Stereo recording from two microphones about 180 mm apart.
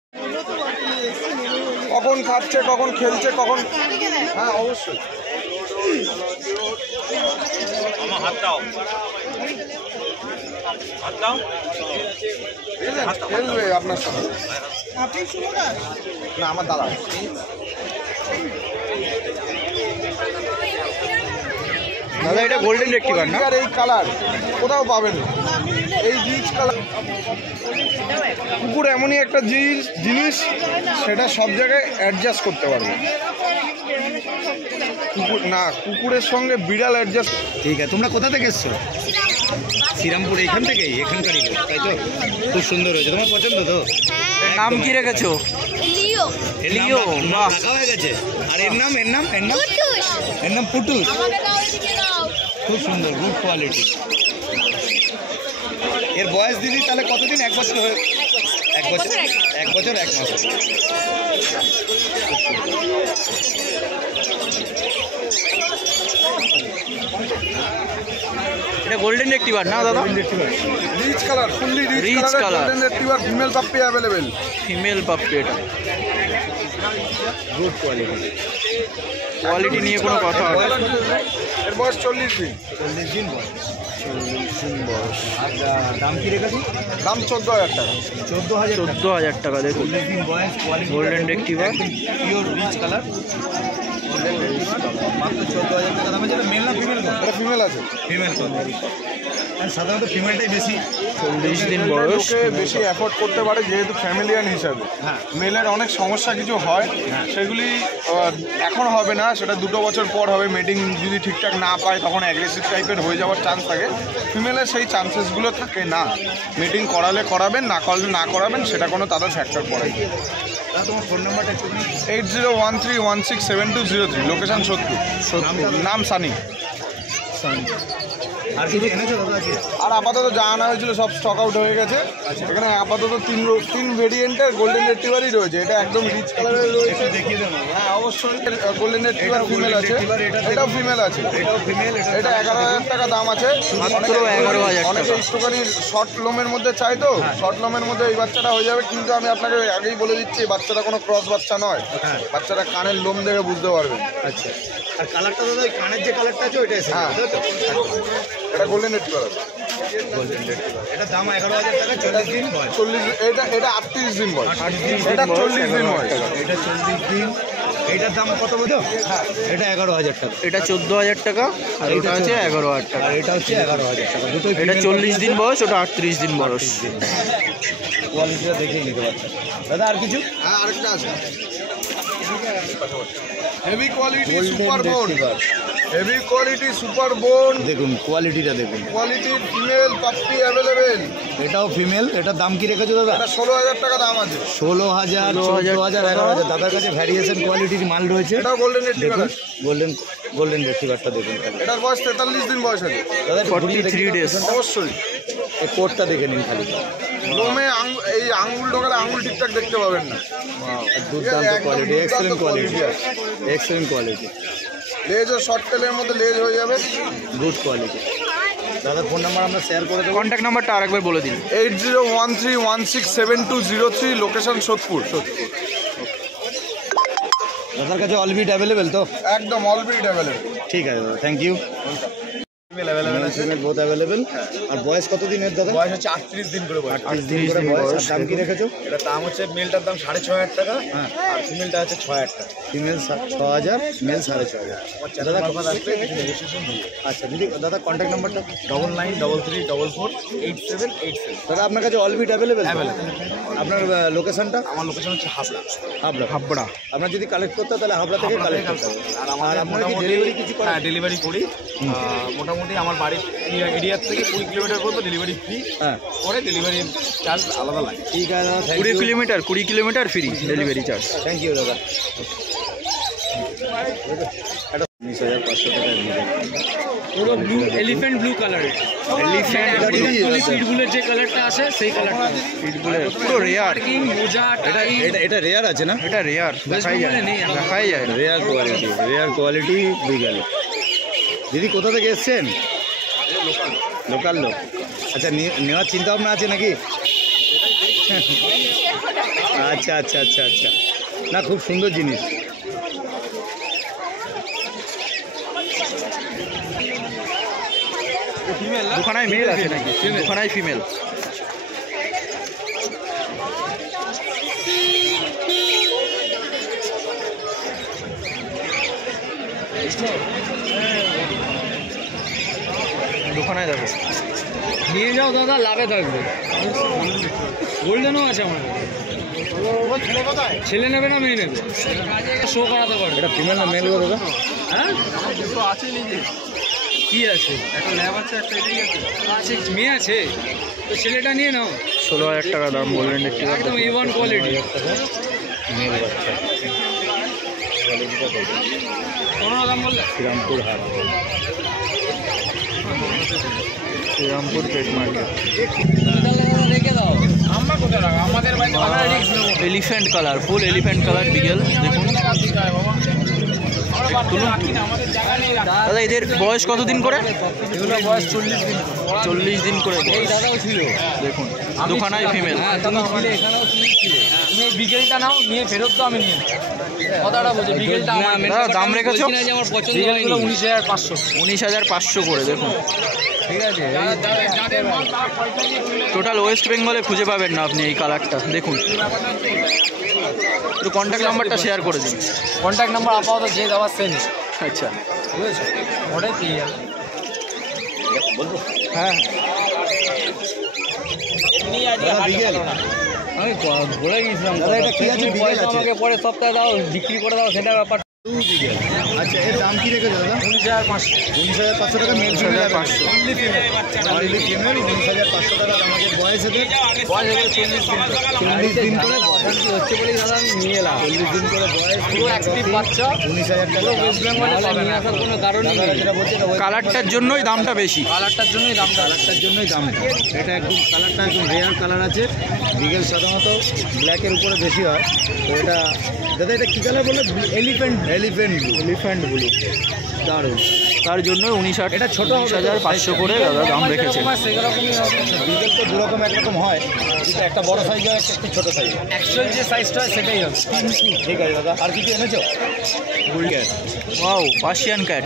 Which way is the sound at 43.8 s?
45° left (ahead or behind).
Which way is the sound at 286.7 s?
75° left (ahead or behind).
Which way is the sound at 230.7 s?
50° right (ahead or behind).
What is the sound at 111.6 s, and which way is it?
Speech, centre (ahead or behind).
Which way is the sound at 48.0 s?
55° left (ahead or behind).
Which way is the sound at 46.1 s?
5° left (ahead or behind).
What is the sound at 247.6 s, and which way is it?
A man's voice, 50° right (ahead or behind).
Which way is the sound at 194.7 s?
35° right (ahead or behind).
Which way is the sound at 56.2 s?
75° left (ahead or behind).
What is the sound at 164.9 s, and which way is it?
Speech, 15° left (ahead or behind).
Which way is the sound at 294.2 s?
55° right (ahead or behind).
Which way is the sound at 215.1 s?
25° left (ahead or behind).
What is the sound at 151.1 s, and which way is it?
Speech, 20° left (ahead or behind).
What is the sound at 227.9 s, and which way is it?
A man's voice, 45° right (ahead or behind).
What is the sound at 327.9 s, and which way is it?
A man's voice, 65° left (ahead or behind).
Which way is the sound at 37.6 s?
70° left (ahead or behind).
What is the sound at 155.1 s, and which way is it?
Speech, 65° right (ahead or behind).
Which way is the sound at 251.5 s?
50° right (ahead or behind).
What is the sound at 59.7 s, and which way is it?
Speech, 65° left (ahead or behind).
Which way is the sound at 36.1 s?
50° left (ahead or behind).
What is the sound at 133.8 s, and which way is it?
A man's voice, 30° left (ahead or behind).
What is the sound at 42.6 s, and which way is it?
Speech, 60° left (ahead or behind).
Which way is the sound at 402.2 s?
35° right (ahead or behind).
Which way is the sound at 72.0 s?
Centre (ahead or behind).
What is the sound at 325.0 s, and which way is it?
A man's voice, 65° left (ahead or behind).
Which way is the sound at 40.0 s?
70° left (ahead or behind).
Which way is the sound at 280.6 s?
65° left (ahead or behind).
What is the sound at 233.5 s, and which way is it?
A man's voice, 40° right (ahead or behind).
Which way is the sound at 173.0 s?
45° right (ahead or behind).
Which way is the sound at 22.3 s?
Centre (ahead or behind).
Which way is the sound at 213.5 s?
45° right (ahead or behind).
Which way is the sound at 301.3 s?
55° right (ahead or behind).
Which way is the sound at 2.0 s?
40° left (ahead or behind).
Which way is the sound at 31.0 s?
65° left (ahead or behind).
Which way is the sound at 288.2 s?
55° right (ahead or behind).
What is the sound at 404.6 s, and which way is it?
Speech, 40° right (ahead or behind).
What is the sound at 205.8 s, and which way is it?
Speech, 30° right (ahead or behind).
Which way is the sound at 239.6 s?
Centre (ahead or behind).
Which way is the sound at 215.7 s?
25° left (ahead or behind).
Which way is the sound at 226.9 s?
60° right (ahead or behind).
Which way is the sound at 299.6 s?
50° right (ahead or behind).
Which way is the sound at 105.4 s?
15° left (ahead or behind).